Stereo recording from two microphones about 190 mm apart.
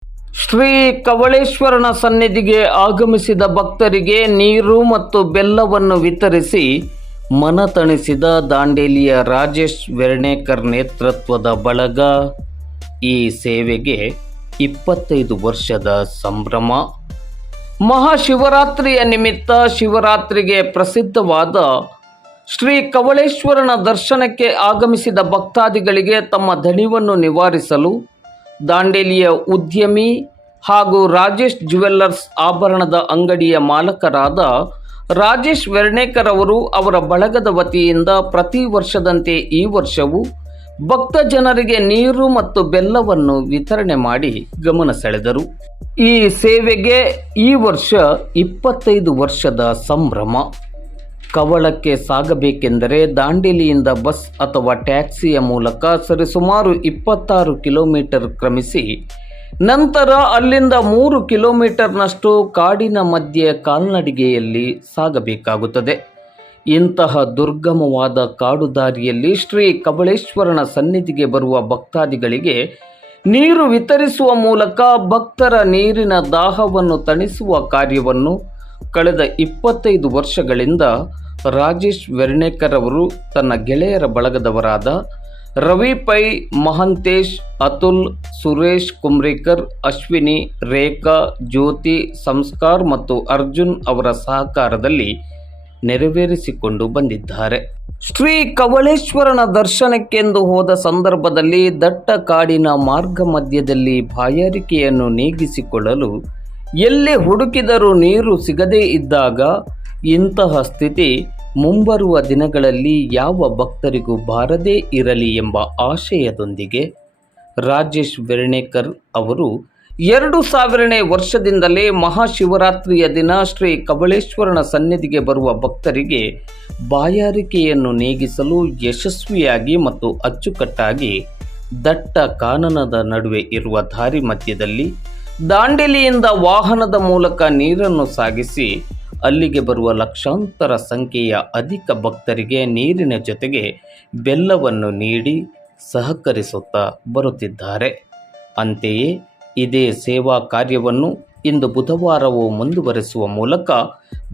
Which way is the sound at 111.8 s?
5° left (ahead or behind).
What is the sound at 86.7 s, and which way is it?
Speech, 5° left (ahead or behind).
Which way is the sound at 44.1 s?
Centre (ahead or behind).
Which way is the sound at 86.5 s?
15° left (ahead or behind).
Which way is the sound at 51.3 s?
10° left (ahead or behind).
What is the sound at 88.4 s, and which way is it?
Speech, 5° left (ahead or behind).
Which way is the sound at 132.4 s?
Centre (ahead or behind).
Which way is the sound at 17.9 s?
Centre (ahead or behind).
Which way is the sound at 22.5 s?
Centre (ahead or behind).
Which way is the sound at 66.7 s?
5° left (ahead or behind).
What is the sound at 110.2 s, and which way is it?
Speech, 5° left (ahead or behind).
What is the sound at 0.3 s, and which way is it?
Speech, 10° left (ahead or behind).